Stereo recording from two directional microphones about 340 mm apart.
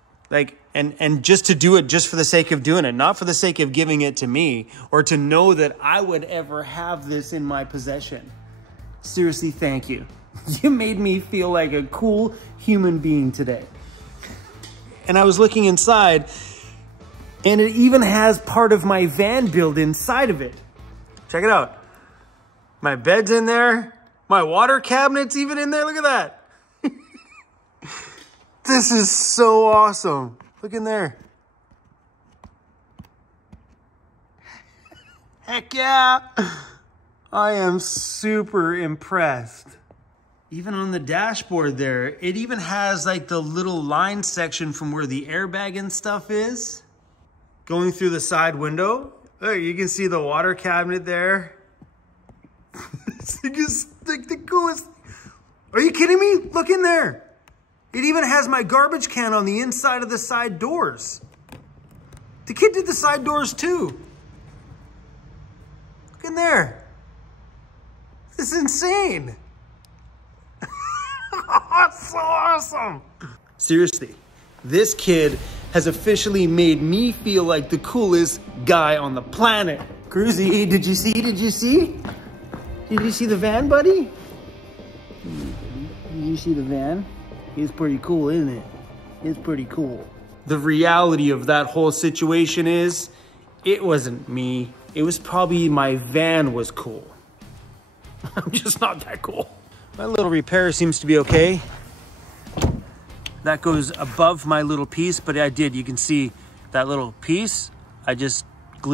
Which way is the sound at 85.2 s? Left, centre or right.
Centre.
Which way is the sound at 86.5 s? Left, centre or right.
Centre.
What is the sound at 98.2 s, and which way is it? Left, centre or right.
Speech, centre.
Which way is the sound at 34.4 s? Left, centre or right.
Centre.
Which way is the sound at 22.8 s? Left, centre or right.
Centre.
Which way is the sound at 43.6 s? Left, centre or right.
Centre.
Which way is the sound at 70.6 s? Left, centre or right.
Centre.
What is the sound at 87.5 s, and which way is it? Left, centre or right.
Speech, centre.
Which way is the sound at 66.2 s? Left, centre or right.
Centre.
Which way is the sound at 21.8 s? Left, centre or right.
Centre.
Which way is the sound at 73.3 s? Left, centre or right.
Centre.